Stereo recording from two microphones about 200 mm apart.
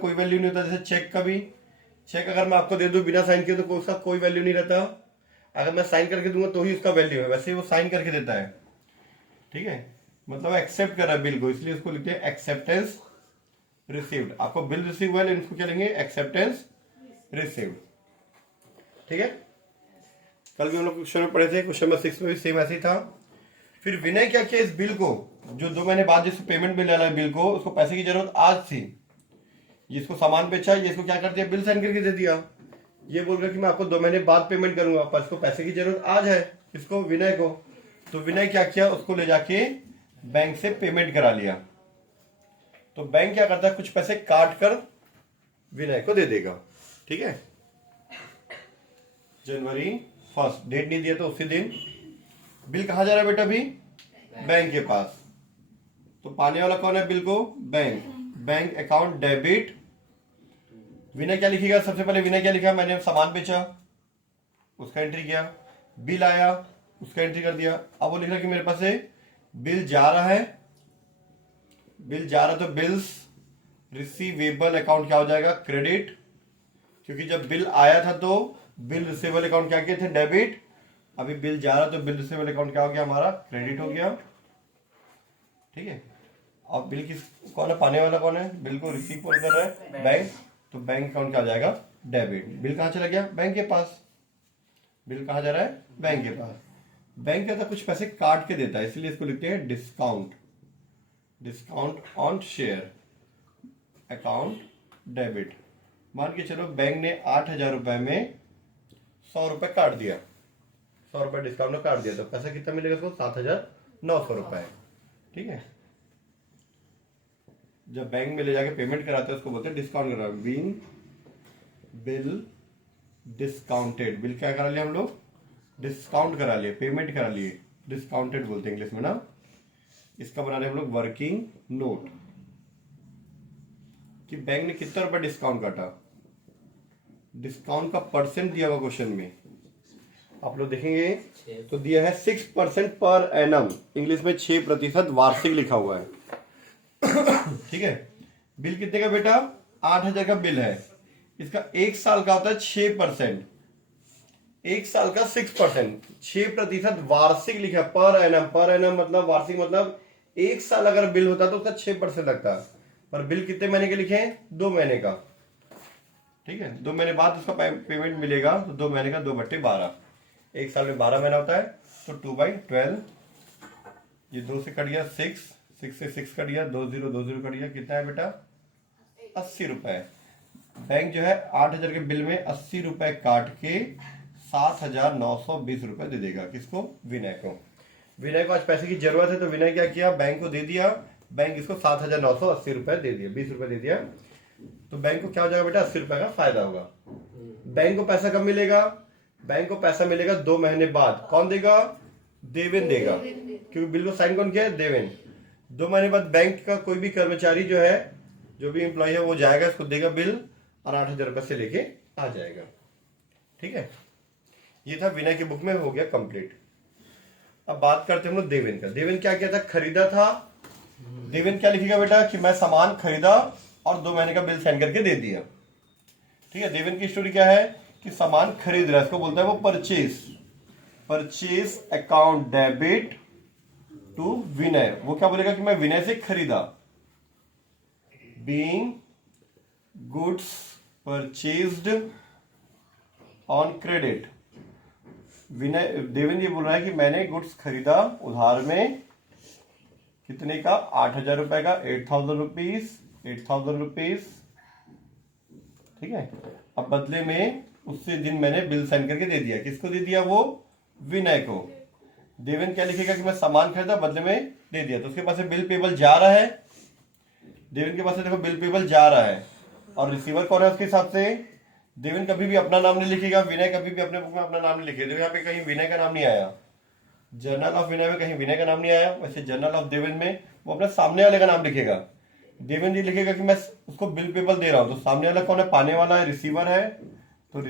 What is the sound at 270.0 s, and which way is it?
Speech, 20° right (ahead or behind).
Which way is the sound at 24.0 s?
40° right (ahead or behind).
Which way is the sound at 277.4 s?
40° right (ahead or behind).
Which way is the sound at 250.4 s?
15° right (ahead or behind).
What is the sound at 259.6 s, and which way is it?
Speech, 35° right (ahead or behind).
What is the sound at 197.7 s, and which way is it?
A man's voice, 50° right (ahead or behind).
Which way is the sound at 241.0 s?
20° right (ahead or behind).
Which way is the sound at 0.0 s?
40° right (ahead or behind).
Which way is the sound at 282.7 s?
30° right (ahead or behind).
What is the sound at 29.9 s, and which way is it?
A man's voice, 30° right (ahead or behind).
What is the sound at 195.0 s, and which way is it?
A man's voice, 45° right (ahead or behind).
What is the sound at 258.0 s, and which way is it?
Speech, 35° right (ahead or behind).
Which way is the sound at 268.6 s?
35° right (ahead or behind).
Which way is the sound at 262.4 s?
30° right (ahead or behind).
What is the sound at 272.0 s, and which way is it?
A man's voice, 35° right (ahead or behind).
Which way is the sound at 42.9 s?
35° right (ahead or behind).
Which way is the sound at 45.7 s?
45° right (ahead or behind).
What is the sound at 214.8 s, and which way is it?
A man's voice, 45° right (ahead or behind).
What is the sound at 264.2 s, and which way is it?
A man's voice, 40° right (ahead or behind).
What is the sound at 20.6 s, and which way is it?
A man's voice, 35° right (ahead or behind).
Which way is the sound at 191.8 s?
45° right (ahead or behind).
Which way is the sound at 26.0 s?
35° right (ahead or behind).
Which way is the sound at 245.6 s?
15° right (ahead or behind).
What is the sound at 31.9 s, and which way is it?
Speech, 45° right (ahead or behind).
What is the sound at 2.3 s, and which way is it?
A man's voice, 45° right (ahead or behind).